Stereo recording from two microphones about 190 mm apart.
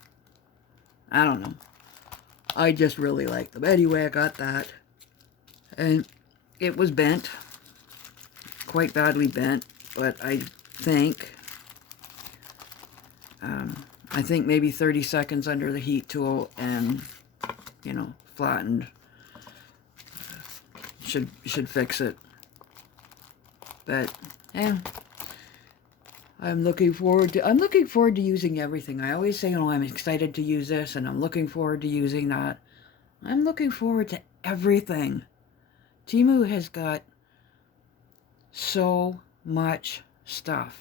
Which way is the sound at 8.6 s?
60° left (ahead or behind).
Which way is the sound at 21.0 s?
60° left (ahead or behind).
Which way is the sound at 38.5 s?
55° left (ahead or behind).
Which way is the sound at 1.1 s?
60° left (ahead or behind).